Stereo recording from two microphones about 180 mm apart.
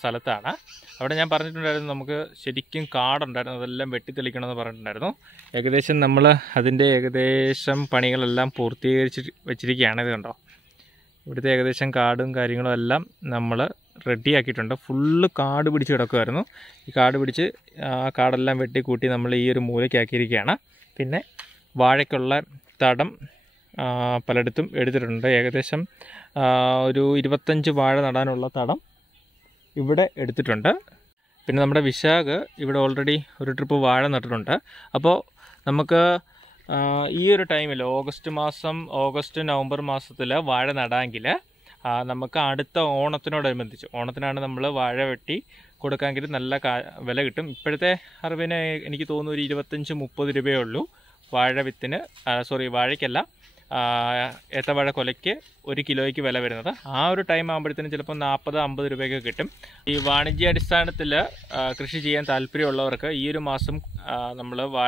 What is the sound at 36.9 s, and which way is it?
Speech, 30° left (ahead or behind).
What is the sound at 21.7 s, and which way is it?
Speech, centre (ahead or behind).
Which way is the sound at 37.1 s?
15° left (ahead or behind).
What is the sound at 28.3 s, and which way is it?
Speech, 20° left (ahead or behind).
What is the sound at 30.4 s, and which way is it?
Speech, 5° left (ahead or behind).